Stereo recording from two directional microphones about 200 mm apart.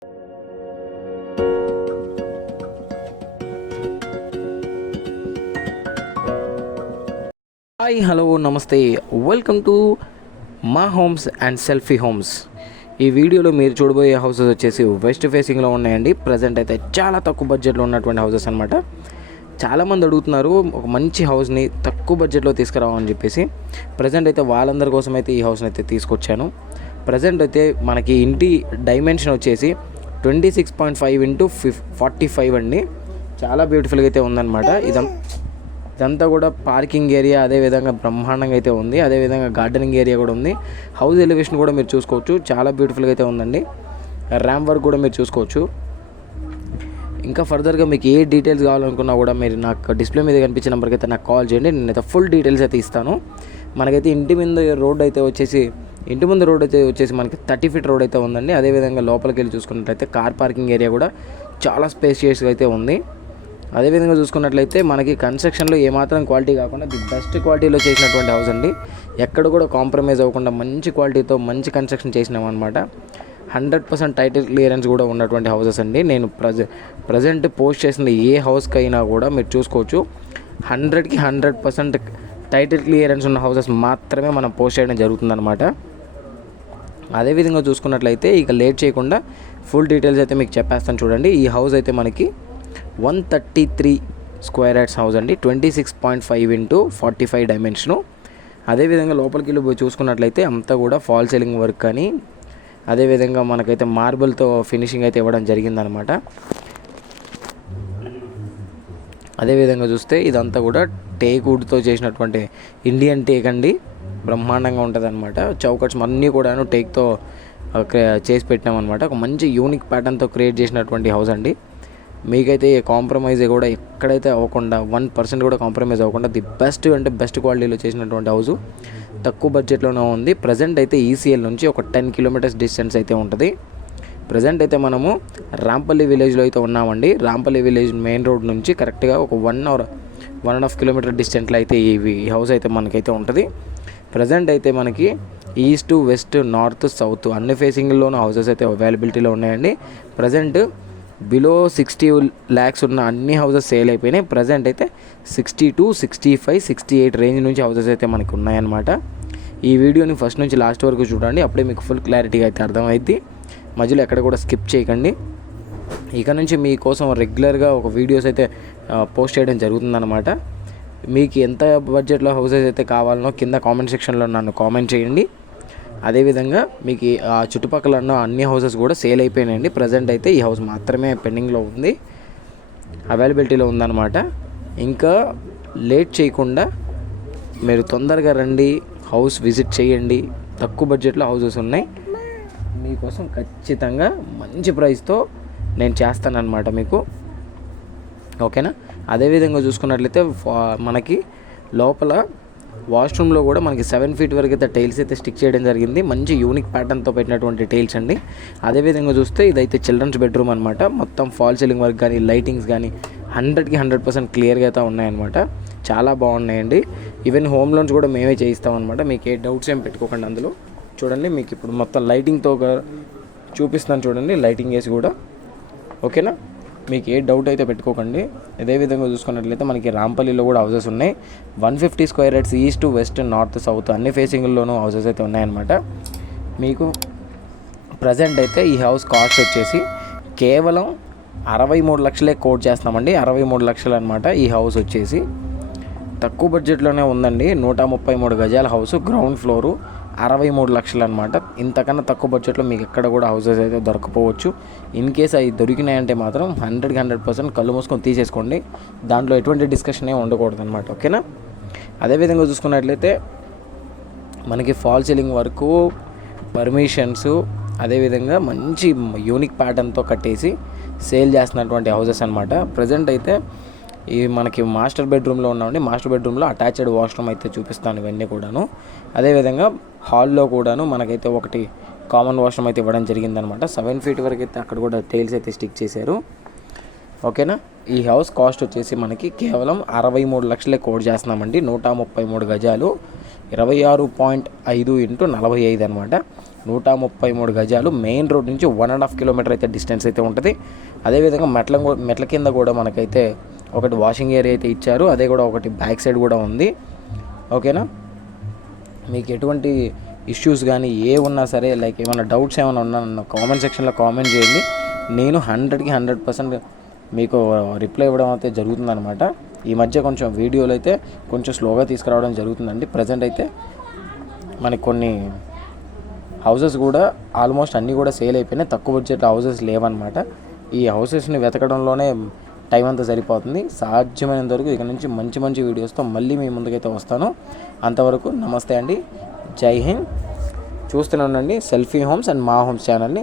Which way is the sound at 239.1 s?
Centre (ahead or behind).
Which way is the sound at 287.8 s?
50° left (ahead or behind).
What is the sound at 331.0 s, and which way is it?
Speech, 35° left (ahead or behind).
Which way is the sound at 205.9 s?
55° left (ahead or behind).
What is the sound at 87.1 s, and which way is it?
Speech, 50° left (ahead or behind).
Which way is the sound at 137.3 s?
50° left (ahead or behind).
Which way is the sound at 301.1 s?
35° left (ahead or behind).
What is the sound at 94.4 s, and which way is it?
Speech, 55° left (ahead or behind).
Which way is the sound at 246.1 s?
50° left (ahead or behind).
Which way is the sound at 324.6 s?
30° left (ahead or behind).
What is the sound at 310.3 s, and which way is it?
Speech, 35° left (ahead or behind).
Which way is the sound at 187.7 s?
55° left (ahead or behind).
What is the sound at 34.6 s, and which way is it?
Speech, 60° left (ahead or behind).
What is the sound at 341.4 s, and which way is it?
Speech, 25° left (ahead or behind).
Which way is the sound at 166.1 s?
55° left (ahead or behind).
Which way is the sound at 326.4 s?
25° left (ahead or behind).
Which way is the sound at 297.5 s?
40° left (ahead or behind).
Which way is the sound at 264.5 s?
40° left (ahead or behind).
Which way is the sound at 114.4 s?
50° left (ahead or behind).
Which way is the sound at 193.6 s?
55° left (ahead or behind).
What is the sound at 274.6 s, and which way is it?
Speech, 40° left (ahead or behind).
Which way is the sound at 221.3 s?
20° left (ahead or behind).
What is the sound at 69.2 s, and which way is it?
Speech, 45° left (ahead or behind).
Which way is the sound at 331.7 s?
15° left (ahead or behind).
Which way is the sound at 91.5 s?
50° left (ahead or behind).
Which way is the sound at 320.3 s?
30° left (ahead or behind).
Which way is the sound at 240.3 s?
45° left (ahead or behind).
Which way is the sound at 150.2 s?
45° left (ahead or behind).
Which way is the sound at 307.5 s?
35° left (ahead or behind).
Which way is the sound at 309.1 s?
25° left (ahead or behind).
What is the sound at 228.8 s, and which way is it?
Speech, 30° left (ahead or behind).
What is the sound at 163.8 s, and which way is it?
Speech, 45° left (ahead or behind).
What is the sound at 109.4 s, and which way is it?
Speech, 50° left (ahead or behind).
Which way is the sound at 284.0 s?
Centre (ahead or behind).